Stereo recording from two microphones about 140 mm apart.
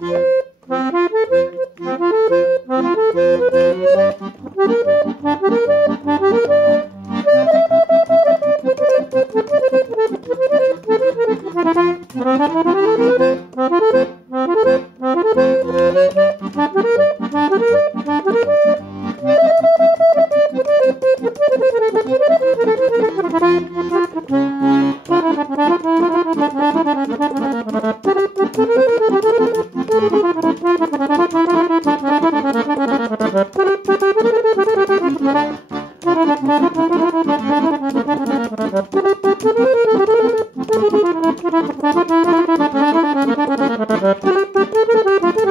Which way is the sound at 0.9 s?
15° right (ahead or behind).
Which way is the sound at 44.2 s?
15° right (ahead or behind).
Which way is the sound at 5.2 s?
15° right (ahead or behind).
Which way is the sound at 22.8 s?
15° right (ahead or behind).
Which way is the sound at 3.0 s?
15° right (ahead or behind).